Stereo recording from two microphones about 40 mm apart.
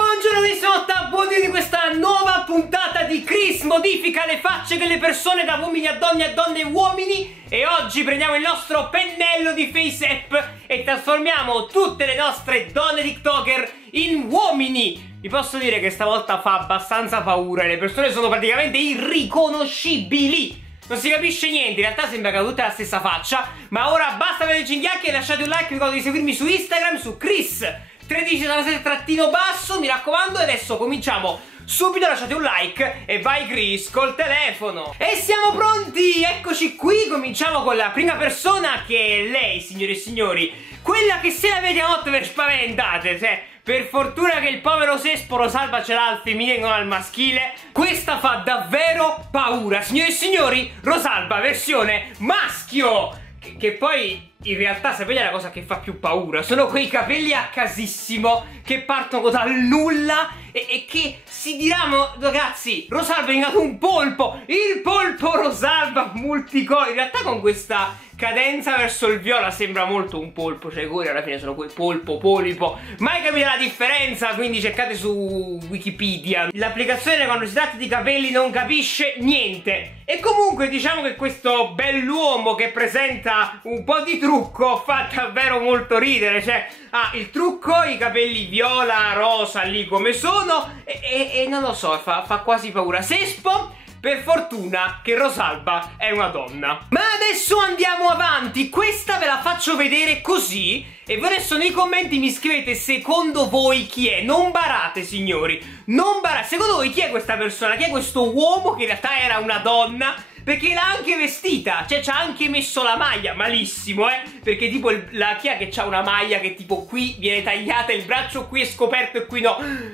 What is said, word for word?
Buongiorno Isnotta, buongiorno di questa nuova puntata di Chris modifica le facce delle persone da uomini a donne a donne e uomini. E oggi prendiamo il nostro pennello di Face App e trasformiamo tutte le nostre donne tiktoker in uomini. Vi posso dire che stavolta fa abbastanza paura, le persone sono praticamente irriconoscibili. Non si capisce niente, in realtà sembra che ha tutta la stessa faccia. Ma ora basta per i cinghiacchi e lasciate un like, vi ricordo di seguirmi su Instagram, su Chris tredici sessantasette trattino basso, mi raccomando. E adesso cominciamo subito, lasciate un like e vai Chris col telefono. E siamo pronti, eccoci qui, cominciamo con la prima persona, che è lei, signori e signori, quella che se la vede a notte per spaventate, cioè, per fortuna che il povero Sesporo salva ce l'ha al femminile e non al maschile. Questa fa davvero paura, signori e signori, Rosalba versione maschio. Che, che poi in realtà sapete la cosa che fa più paura? Sono quei capelli a casissimo che partono dal nulla e, e che si diranno, ragazzi, Rosalba è diventato un polpo, il polpo Rosalba multicolore. In realtà con questa cadenza verso il viola sembra molto un polpo, cioè i colori alla fine sono quei polpo, polipo, mai capite la differenza, quindi cercate su Wikipedia. L'applicazione quando si tratta di capelli non capisce niente. E comunque diciamo che questo bell'uomo che presenta un po' di trucco fa davvero molto ridere, cioè ha ah, il trucco, i capelli viola, rosa lì come sono e, e, e non lo so, fa, fa quasi paura. Sespo, per fortuna che Rosalba è una donna. Ma adesso andiamo avanti, questa ve la faccio vedere così e voi adesso nei commenti mi scrivete secondo voi chi è. Non barate signori, non barate. Secondo voi chi è questa persona? Chi è questo uomo che in realtà era una donna? Perché l'ha anche vestita, cioè ci ha anche messo la maglia, malissimo eh. Perché tipo il, la chi è che c'ha una maglia che tipo qui viene tagliata, il braccio qui è scoperto e qui no.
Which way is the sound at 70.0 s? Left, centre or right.
Centre.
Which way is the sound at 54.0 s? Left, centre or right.
Centre.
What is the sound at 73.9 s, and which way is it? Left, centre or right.
Speech, left.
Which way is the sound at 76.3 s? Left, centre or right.
Left.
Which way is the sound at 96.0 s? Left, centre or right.
Left.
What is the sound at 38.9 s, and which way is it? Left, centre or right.
Speech, centre.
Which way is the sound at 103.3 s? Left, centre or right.
Centre.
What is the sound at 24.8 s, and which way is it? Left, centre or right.
Speech, centre.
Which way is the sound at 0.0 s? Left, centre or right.
Centre.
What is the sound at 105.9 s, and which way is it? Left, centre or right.
Speech, left.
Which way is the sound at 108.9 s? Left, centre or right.
Centre.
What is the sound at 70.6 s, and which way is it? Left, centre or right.
A woman's voice, left.